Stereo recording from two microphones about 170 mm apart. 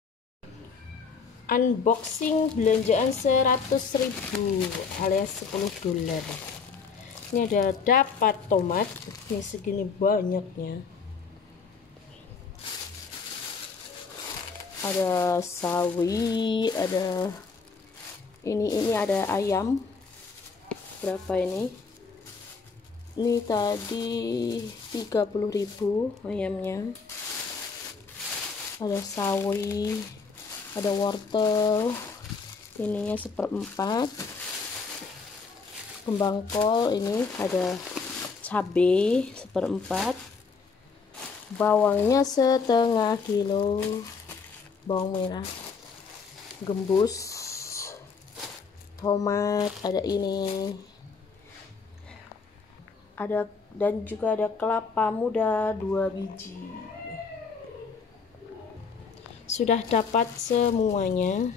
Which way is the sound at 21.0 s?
10° left (ahead or behind).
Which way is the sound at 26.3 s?
5° left (ahead or behind).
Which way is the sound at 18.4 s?
20° left (ahead or behind).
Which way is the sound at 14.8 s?
15° left (ahead or behind).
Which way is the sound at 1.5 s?
50° left (ahead or behind).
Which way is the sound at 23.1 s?
20° left (ahead or behind).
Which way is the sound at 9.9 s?
55° left (ahead or behind).